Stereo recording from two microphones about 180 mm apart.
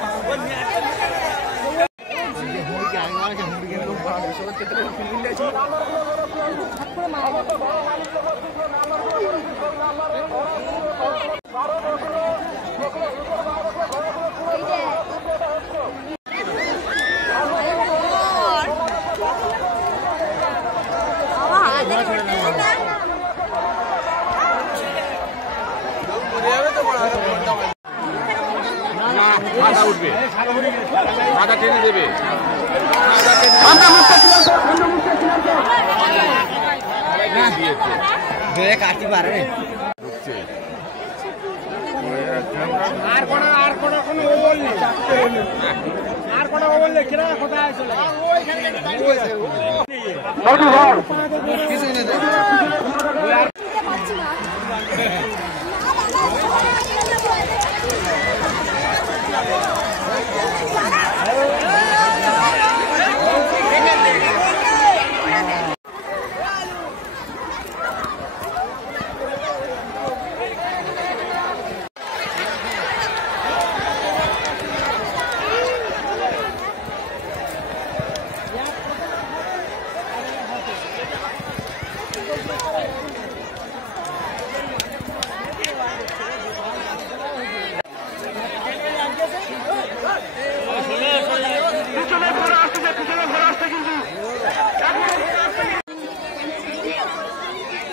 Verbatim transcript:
মাথা উঠবে, মাথা টেনে দেবে। কাটতে পারে আর কোন আর কোন কোনো বল নেই, আর কোন বল নেই। কিরা কোথায় চলে কিছু নেই।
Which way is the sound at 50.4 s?
30° right (ahead or behind).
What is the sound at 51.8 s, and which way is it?
Speech, 80° right.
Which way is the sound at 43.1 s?
35° left (ahead or behind).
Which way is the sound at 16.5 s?
90° right.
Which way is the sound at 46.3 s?
40° left (ahead or behind).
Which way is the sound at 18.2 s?
15° left (ahead or behind).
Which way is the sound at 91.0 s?
50° right (ahead or behind).